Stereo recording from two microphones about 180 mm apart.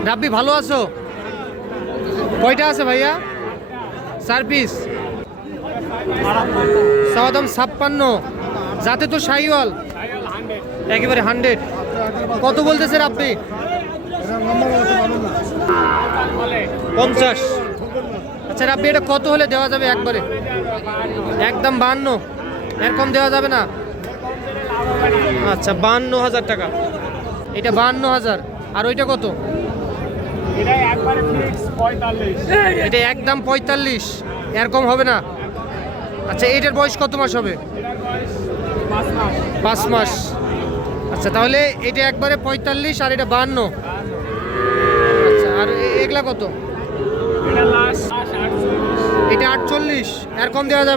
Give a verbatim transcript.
রাব্বি ভালো আছো? কয়টা আছে ভাইয়া? চার পিস। চাওয়া দাম ছাপ্পান্ন। যাতে তো শাহিওয়াল একেবারে হান্ড্রেড। কত বলতেছে রাব্বি? পঞ্চাশ। আচ্ছা রাব্বি এটা কত হলে দেওয়া যাবে একবারে? একদম বাহান্ন। এর কম দেওয়া যাবে না? আচ্ছা বাহান্ন হাজার টাকা। এটা বাহান্ন হাজার। আর ওইটা কত? এটা একদম পঁয়তাল্লিশ। এরকম হবে না? আচ্ছা এটার বয়স কত মাস হবে? পাঁচ মাস। আচ্ছা তাহলে এটা একবারে পঁয়তাল্লিশ আর এটা বাহান্ন। আচ্ছা আর এগুলা কত? এটা আটচল্লিশ। এরকম দেওয়া যাবে?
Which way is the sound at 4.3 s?
5° right (ahead or behind).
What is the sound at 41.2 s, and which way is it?
Speech, 5° left (ahead or behind).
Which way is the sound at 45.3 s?
Centre (ahead or behind).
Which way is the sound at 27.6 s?
5° right (ahead or behind).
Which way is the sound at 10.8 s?
Centre (ahead or behind).